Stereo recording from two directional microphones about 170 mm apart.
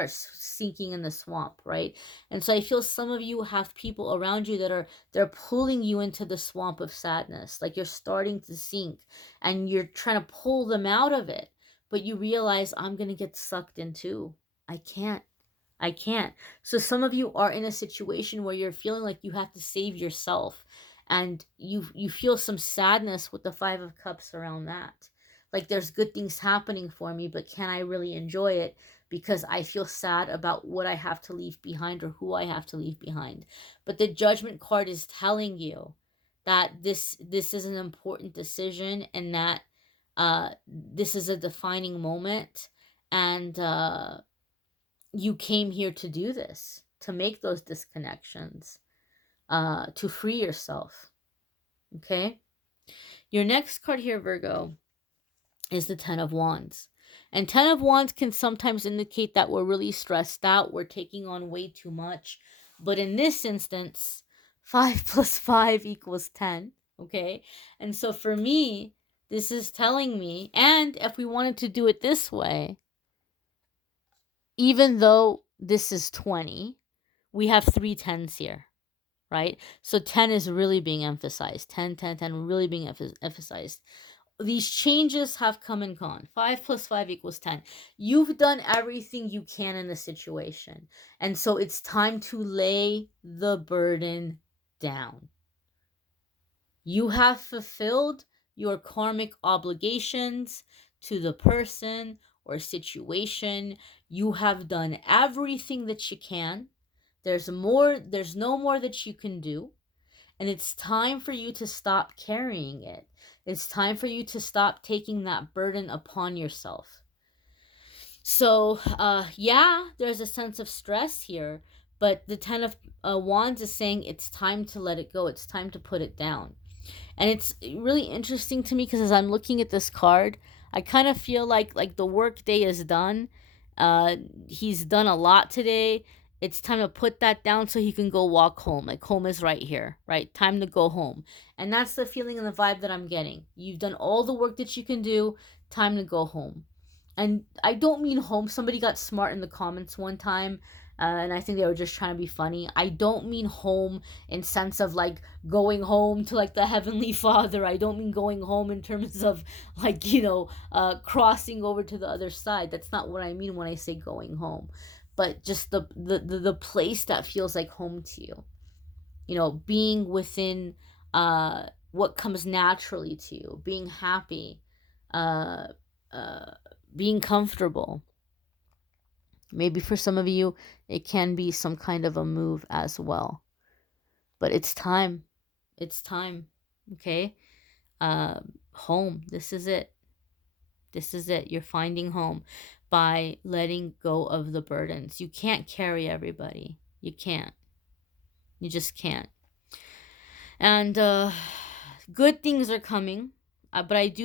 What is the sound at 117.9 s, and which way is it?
A woman's voice, 35° left (ahead or behind).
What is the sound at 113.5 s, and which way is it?
Speech, 25° left (ahead or behind).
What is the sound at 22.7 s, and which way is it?
Speech, 30° left (ahead or behind).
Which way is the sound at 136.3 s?
35° left (ahead or behind).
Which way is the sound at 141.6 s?
20° left (ahead or behind).